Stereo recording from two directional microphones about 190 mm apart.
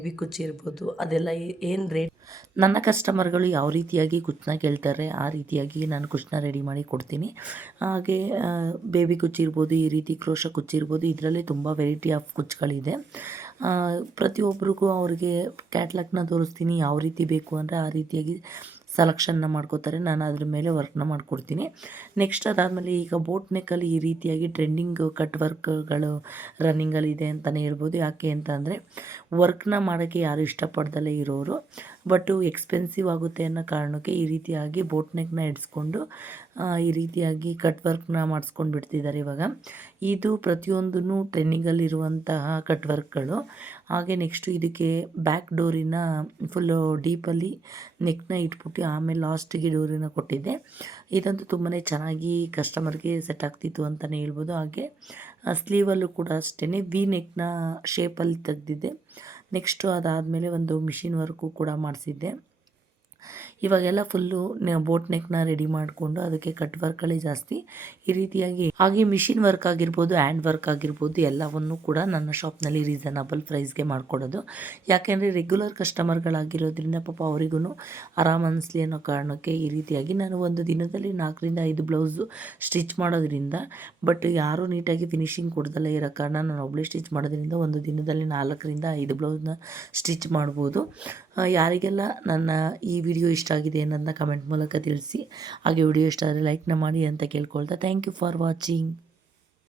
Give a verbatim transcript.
Heavy ಕುಚ್ಚು ಇರ್ಬೋದು, ಅದೆಲ್ಲ ಏನು ರೇಟ್. ನನ್ನ ಕಸ್ಟಮರ್ಗಳು ಯಾವ ರೀತಿಯಾಗಿ ಕುಚ್ಚನ್ನ ಕೇಳ್ತಾರೆ ಆ ರೀತಿಯಾಗಿ ನಾನು ಕುಚ್ಚನ್ನ ರೆಡಿ ಮಾಡಿ ಕೊಡ್ತೀನಿ. ಹಾಗೆ ಬೇಬಿ ಕುಚ್ಚಿರ್ಬೋದು, ಈ ರೀತಿ ಕ್ರೋಶ ಕುಚ್ಚಿರ್ಬೋದು, ಇದರಲ್ಲೇ ತುಂಬ ವೆರೈಟಿ ಆಫ್ ಕುಚ್ಚುಗಳಿದೆ. ಪ್ರತಿಯೊಬ್ಬರಿಗೂ ಅವ್ರಿಗೆ ಕ್ಯಾಟ್ಲಾಗ್ನ ತೋರಿಸ್ತೀನಿ, ಯಾವ ರೀತಿ ಬೇಕು ಅಂದರೆ ಆ ರೀತಿಯಾಗಿ ಸೆಲೆಕ್ಷನ್ನ ಮಾಡ್ಕೋತಾರೆ. ನಾನು ಅದ್ರ ಮೇಲೆ ವರ್ಕ್ನ ಮಾಡಿಕೊಡ್ತೀನಿ. ನೆಕ್ಸ್ಟ್ ಅದಾದಮೇಲೆ ಈಗ ಬೋಟ್ ನೆಕ್ಕಲ್ಲಿ ಈ ರೀತಿಯಾಗಿ ಟ್ರೆಂಡಿಂಗ್ ಕಟ್ ವರ್ಕ್ಗಳು ರನ್ನಿಂಗಲ್ಲಿದೆ ಅಂತಲೇ ಹೇಳ್ಬೋದು. ಯಾಕೆ ಅಂತ ಅಂದರೆ ವರ್ಕ್ನ ಮಾಡೋಕ್ಕೆ ಯಾರು ಇಷ್ಟಪಡ್ದಲೇ ಇರೋರು, ಬಟ್ಟು ಎಕ್ಸ್ಪೆನ್ಸಿವ್ ಆಗುತ್ತೆ ಅನ್ನೋ ಕಾರಣಕ್ಕೆ ಈ ರೀತಿಯಾಗಿ ಬೋಟ್ ನೆಕ್ನ ಇಡಿಸ್ಕೊಂಡು ಈ ರೀತಿಯಾಗಿ ಕಟ್ ವರ್ಕ್ನ ಮಾಡಿಸ್ಕೊಂಡು ಬಿಡ್ತಿದ್ದಾರೆ ಇವಾಗ. ಇದು ಪ್ರತಿಯೊಂದೂ ಟ್ರೆಂಡಿಂಗಲ್ಲಿರುವಂತಹ ಕಟ್ ವರ್ಕ್ಗಳು. ಹಾಗೆ ನೆಕ್ಸ್ಟು ಇದಕ್ಕೆ ಬ್ಯಾಕ್ ಡೋರಿನ ಫುಲ್ಲು ಡೀಪಲ್ಲಿ ನೆಕ್ನ ಇಟ್ಬಿಟ್ಟು ಆಮೇಲೆ ಲಾಸ್ಟಿಗೆ ಡೋರಿನ ಕೊಟ್ಟಿದ್ದೆ. ಇದಂತೂ ತುಂಬಾ ಚೆನ್ನಾಗಿ ಕಸ್ಟಮರ್ಗೆ ಸೆಟ್ ಆಗ್ತಿತ್ತು ಅಂತಲೇ ಹೇಳ್ಬೋದು. ಹಾಗೆ ಸ್ಲೀವಲ್ಲೂ ಕೂಡ ಅಷ್ಟೇ ವಿ ನೆಕ್ನ ಶೇಪಲ್ಲಿ ತೆಗೆದಿದ್ದೆ. ನೆಕ್ಸ್ಟು ಅದಾದಮೇಲೆ ಒಂದು ಮಿಷಿನ್ ವರ್ಕು ಕೂಡ ಮಾಡಿಸಿದ್ದೆ. ಇವಾಗೆಲ್ಲ ಫುಲ್ಲು ಬೋಟ್ ನೆಕ್ನ ರೆಡಿ ಮಾಡಿಕೊಂಡು ಅದಕ್ಕೆ ಕಟ್ ವರ್ಕಲ್ಲಿ ಜಾಸ್ತಿ ಈ ರೀತಿಯಾಗಿ. ಹಾಗೆ ಮಿಷಿನ್ ವರ್ಕ್ ಆಗಿರ್ಬೋದು, ಹ್ಯಾಂಡ್ ವರ್ಕ್ ಆಗಿರ್ಬೋದು, ಎಲ್ಲವನ್ನು ಕೂಡ ನನ್ನ ಶಾಪ್ನಲ್ಲಿ ರೀಸನಬಲ್ ಪ್ರೈಸ್ಗೆ ಮಾಡಿಕೊಡೋದು. ಯಾಕೆಂದರೆ ರೆಗ್ಯುಲರ್ ಕಸ್ಟಮರ್ಗಳಾಗಿರೋದ್ರಿಂದ ಪಾಪ ಅವರಿಗೂ ಆರಾಮ್ ಅನಿಸ್ಲಿ ಅನ್ನೋ ಕಾರಣಕ್ಕೆ ಈ ರೀತಿಯಾಗಿ ನಾನು ಒಂದು ದಿನದಲ್ಲಿ ನಾಲ್ಕರಿಂದ ಐದು ಬ್ಲೌಸು ಸ್ಟಿಚ್ ಮಾಡೋದ್ರಿಂದ, ಬಟ್ ಯಾರೂ ನೀಟಾಗಿ ಫಿನಿಶಿಂಗ್ ಕೊಡ್ದಲ್ಲೇ ಇರೋ ಕಾರಣ ನಾನು ಒಬ್ಬಳೇ ಸ್ಟಿಚ್ ಮಾಡೋದ್ರಿಂದ ಒಂದು ದಿನದಲ್ಲಿ ನಾಲ್ಕರಿಂದ ಐದು ಬ್ಲೌಸ್ನ ಸ್ಟಿಚ್ ಮಾಡ್ಬೋದು. ಯಾರಿಗೆಲ್ಲ ನನ್ನ ಈ ವಿಡಿಯೋ ಇಷ್ಟ ಆಗಿದೆ ಅನ್ನೋದನ್ನ ಕಮೆಂಟ್ ಮೂಲಕ ತಿಳಿಸಿ. ಹಾಗೆ ವಿಡಿಯೋ ಇಷ್ಟ ಆದರೆ ಲೈಕ್ನ ಮಾಡಿ ಅಂತ ಕೇಳ್ಕೊಳ್ತಾ ಥ್ಯಾಂಕ್ ಯು ಫಾರ್ ವಾಚಿಂಗ್.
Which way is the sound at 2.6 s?
15° right (ahead or behind).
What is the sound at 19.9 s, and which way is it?
Speech, 15° right (ahead or behind).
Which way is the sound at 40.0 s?
10° right (ahead or behind).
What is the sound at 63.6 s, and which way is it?
Speech, 10° right (ahead or behind).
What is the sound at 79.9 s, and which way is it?
A woman's voice, 15° right (ahead or behind).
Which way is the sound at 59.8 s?
15° right (ahead or behind).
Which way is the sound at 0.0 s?
Centre (ahead or behind).